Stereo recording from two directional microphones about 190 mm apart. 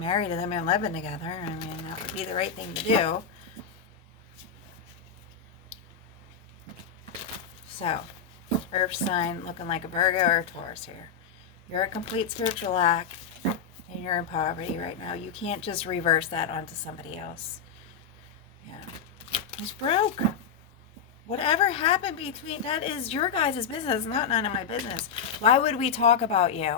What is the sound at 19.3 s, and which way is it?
Speech, 30° left (ahead or behind).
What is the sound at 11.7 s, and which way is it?
Speech, 30° left (ahead or behind).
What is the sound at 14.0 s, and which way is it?
A woman's voice, 30° left (ahead or behind).